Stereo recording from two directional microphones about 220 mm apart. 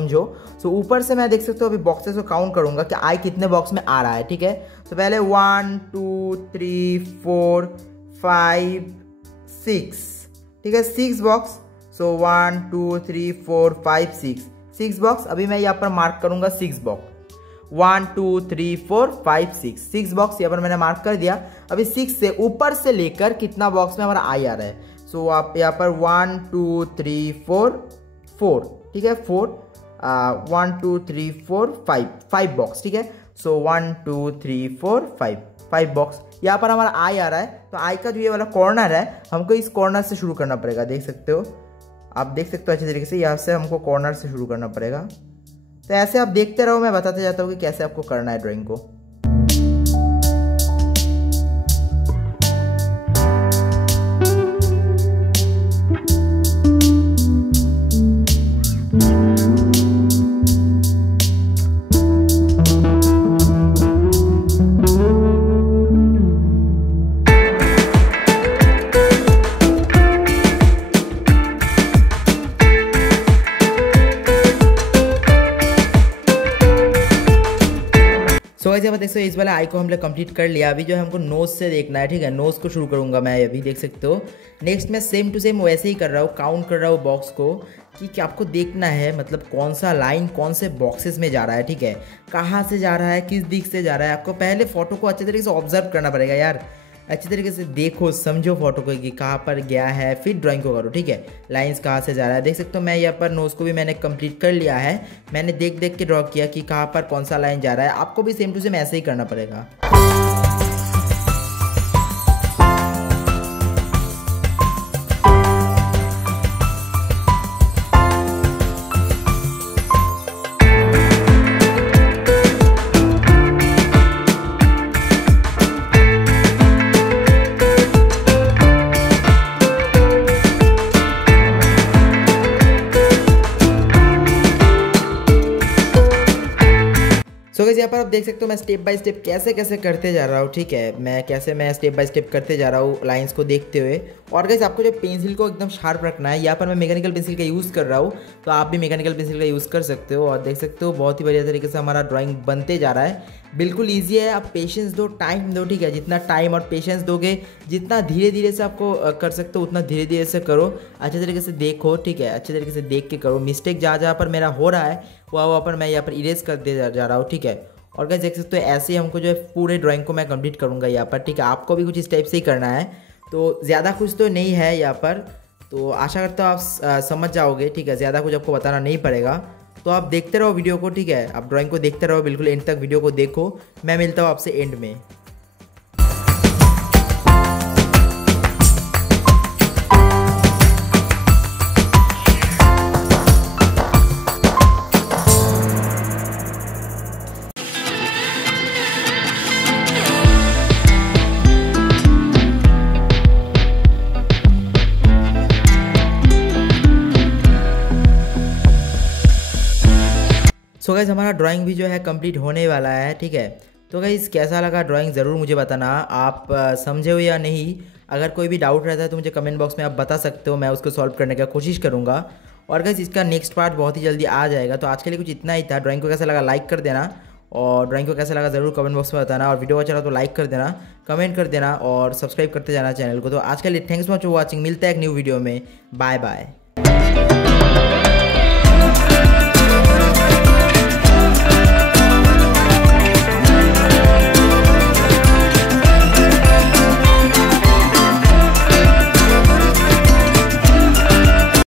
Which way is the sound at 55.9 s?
Centre (ahead or behind).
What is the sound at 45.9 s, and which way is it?
Speech, 15° left (ahead or behind).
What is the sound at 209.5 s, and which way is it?
Music, 10° right (ahead or behind).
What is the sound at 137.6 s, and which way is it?
Speech, 45° left (ahead or behind).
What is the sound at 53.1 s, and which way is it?
Music, centre (ahead or behind).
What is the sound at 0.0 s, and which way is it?
Speech, 15° left (ahead or behind).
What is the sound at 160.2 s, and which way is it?
Speech, 45° left (ahead or behind).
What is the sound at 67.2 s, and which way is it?
Music, centre (ahead or behind).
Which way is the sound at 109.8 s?
Centre (ahead or behind).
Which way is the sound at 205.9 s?
Centre (ahead or behind).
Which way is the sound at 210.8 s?
45° left (ahead or behind).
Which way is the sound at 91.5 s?
45° left (ahead or behind).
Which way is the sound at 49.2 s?
Centre (ahead or behind).